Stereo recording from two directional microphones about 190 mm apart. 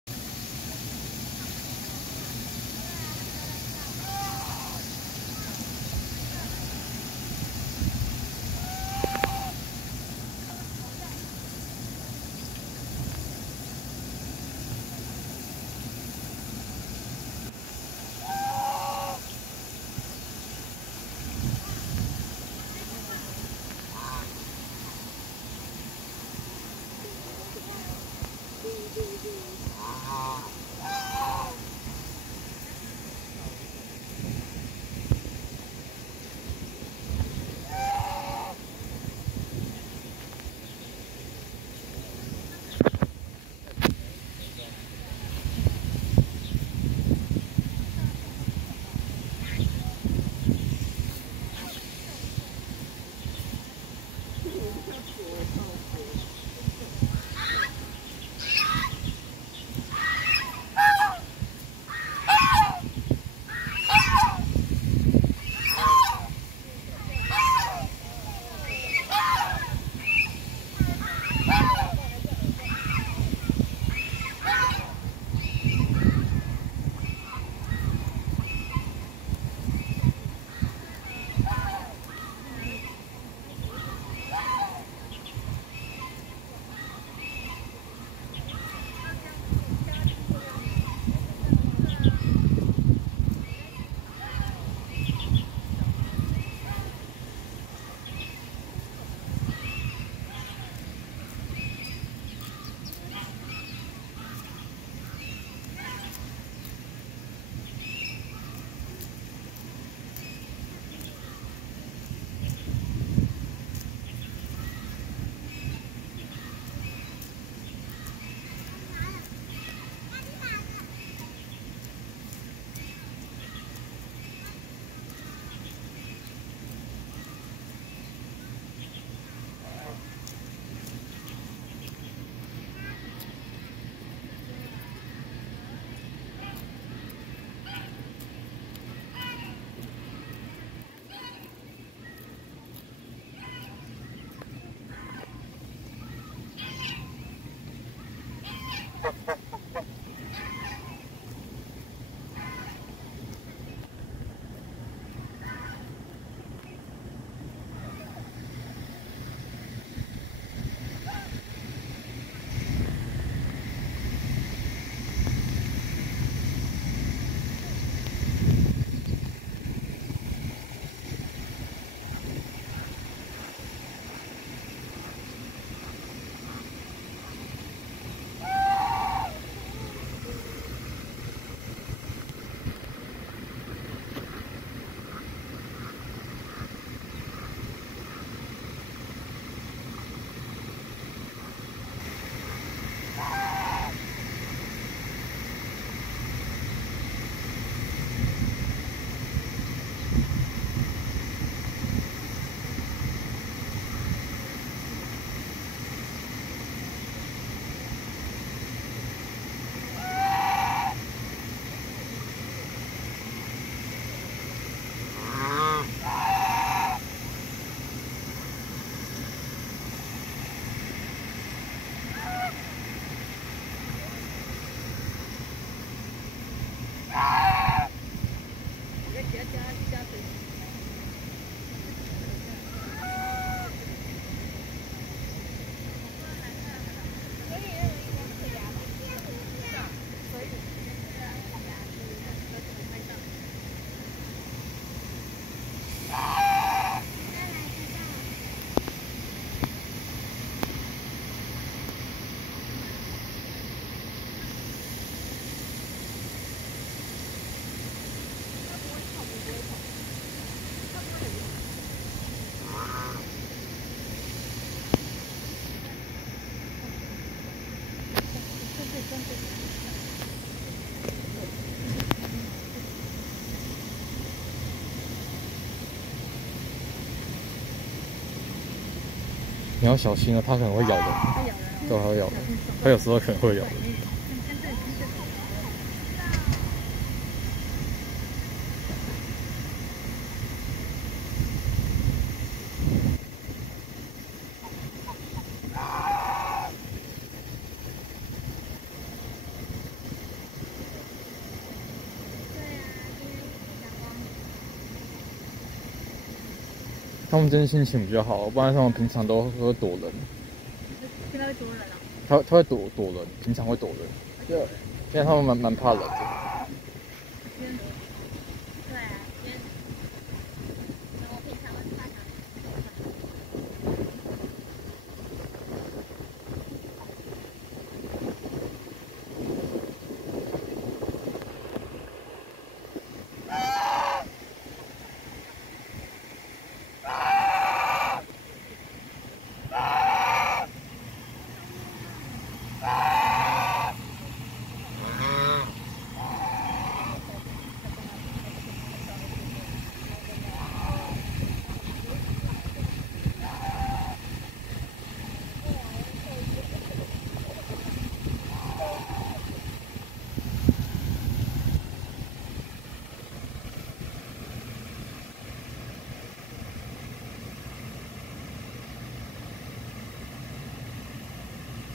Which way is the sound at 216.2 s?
Centre (ahead or behind).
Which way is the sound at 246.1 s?
Centre (ahead or behind).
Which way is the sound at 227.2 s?
10° right (ahead or behind).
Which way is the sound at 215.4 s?
15° right (ahead or behind).